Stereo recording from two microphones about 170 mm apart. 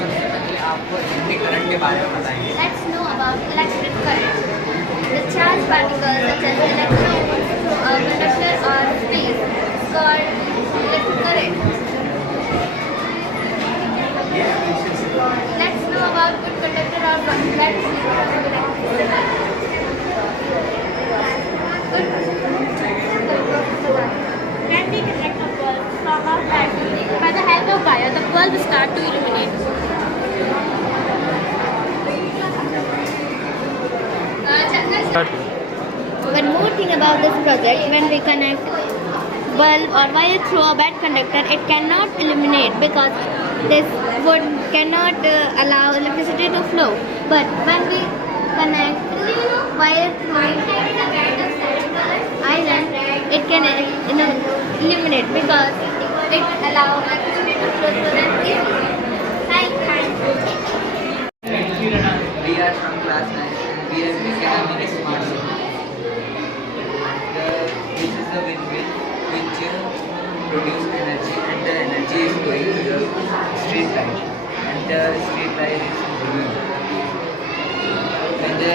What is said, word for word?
आपको electric current के बारे में बताएंगे। Let's know about electric current. The charged particles such as electrons, uh, conductor or space is called electric current. Let's know about good conductor or bad conductor. When we connect a bulb from our battery by the help of wire, the bulb starts to illuminate. One more thing about this project, when we connect bulb or wire through a bad conductor, it cannot illuminate because this wood cannot uh, allow electricity to flow. But when we connect wire through iron, it can you know, illuminate because it allows electricity to flow through them easily. Thank you. We are from class nine. We are becoming a smart city. The, this is the windmill which uh, produces energy, and the energy is going to the street light, and the street light is blue.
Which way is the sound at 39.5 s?
35° right (ahead or behind).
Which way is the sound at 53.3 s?
35° right (ahead or behind).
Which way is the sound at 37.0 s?
45° right (ahead or behind).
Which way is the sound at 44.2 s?
40° right (ahead or behind).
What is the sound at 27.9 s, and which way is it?
Chatter, 55° left (ahead or behind).